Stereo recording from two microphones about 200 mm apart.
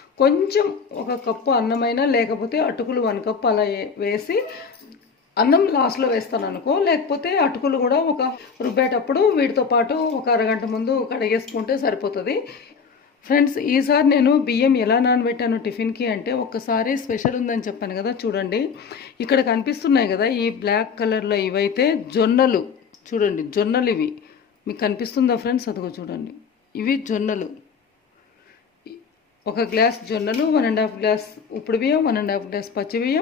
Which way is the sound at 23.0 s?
40° left (ahead or behind).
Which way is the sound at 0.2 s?
50° left (ahead or behind).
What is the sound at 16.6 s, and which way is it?
Speech, 45° left (ahead or behind).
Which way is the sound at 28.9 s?
55° left (ahead or behind).